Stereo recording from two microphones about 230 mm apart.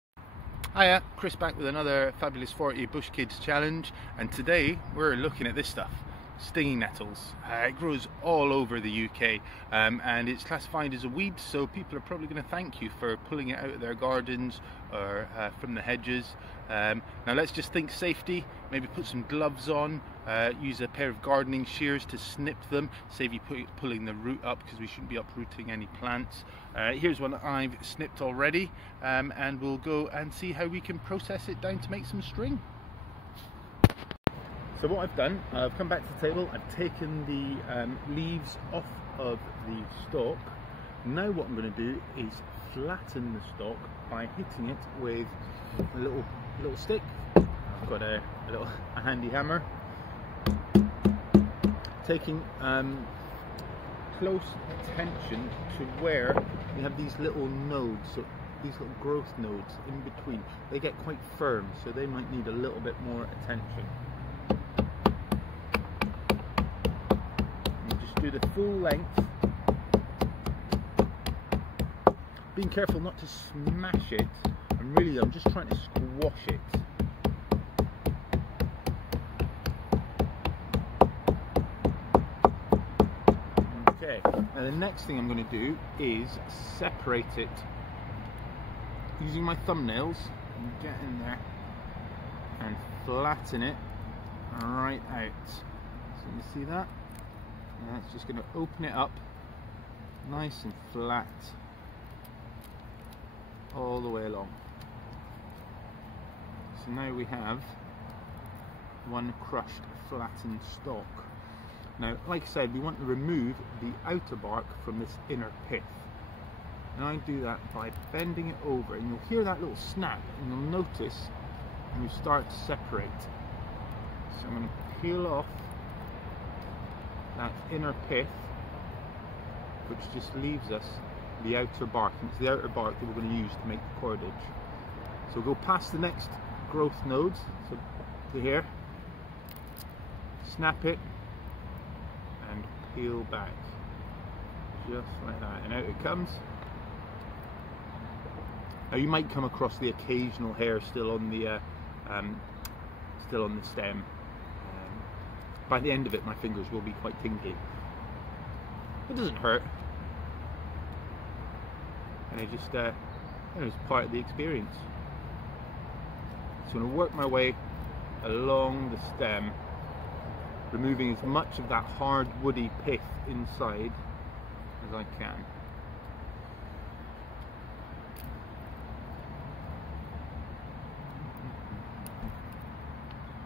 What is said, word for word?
Hiya, Chris back with another Fabulous forty Bush Kids challenge, and today we're looking at this stuff, stinging nettles. Uh, it grows all over the U K um, and it's classified as a weed, so people are probably going to thank you for pulling it out of their gardens or uh, from the hedges. Um, now let's just think safety, maybe put some gloves on, uh, use a pair of gardening shears to snip them, save you put, pulling the root up because we shouldn't be uprooting any plants. Uh, here's one I've snipped already um, and we'll go and see how we can process it down to make some string. So what I've done, I've come back to the table, I've taken the um, leaves off of the stalk. Now what I'm going to do is flatten the stalk by hitting it with a little little stick. I've got a, a little a handy hammer. Taking um, close attention to where you have these little nodes, so these little growth nodes in between. They get quite firm, so they might need a little bit more attention. You just do the full length. Being careful not to smash it, and really I'm just trying to squash it. Okay, now the next thing I'm going to do is separate it using my thumbnails. Get in there and flatten it right out. So you see that? And that's just going to open it up nice and flat all the way along. So now we have one crushed flattened stalk. Now like I said, we want to remove the outer bark from this inner pith, and I do that by bending it over, and you'll hear that little snap and you'll notice and you start to separate. So I'm going to peel off that inner pith, which just leaves us the outer bark, and it's the outer bark that we're going to use to make the cordage. So we'll go past the next growth nodes, so to here, snap it and peel back, just like that, and out it comes. Now you might come across the occasional hair still on the uh, um, still on the stem. Um, by the end of it my fingers will be quite tingly. It doesn't hurt. And I just, uh, you know, it's part of the experience. So I'm going to work my way along the stem, removing as much of that hard woody pith inside as I can.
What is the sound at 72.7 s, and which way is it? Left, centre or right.
Speech, centre.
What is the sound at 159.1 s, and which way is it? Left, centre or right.
Speech, centre.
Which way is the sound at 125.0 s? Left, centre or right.
Centre.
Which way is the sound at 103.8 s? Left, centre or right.
Centre.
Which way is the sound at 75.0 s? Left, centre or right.
Centre.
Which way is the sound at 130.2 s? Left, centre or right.
Centre.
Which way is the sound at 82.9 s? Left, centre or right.
Centre.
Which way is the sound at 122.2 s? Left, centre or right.
Centre.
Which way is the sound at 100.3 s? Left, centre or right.
Centre.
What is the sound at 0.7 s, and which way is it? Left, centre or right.
Speech, centre.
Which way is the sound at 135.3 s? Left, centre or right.
Centre.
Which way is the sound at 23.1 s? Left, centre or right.
Centre.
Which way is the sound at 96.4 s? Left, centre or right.
Centre.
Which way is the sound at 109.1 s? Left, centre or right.
Centre.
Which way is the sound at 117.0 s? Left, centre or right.
Centre.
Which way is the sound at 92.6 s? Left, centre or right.
Centre.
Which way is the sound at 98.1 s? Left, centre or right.
Centre.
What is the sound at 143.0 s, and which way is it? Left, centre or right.
Speech, centre.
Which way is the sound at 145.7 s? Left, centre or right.
Centre.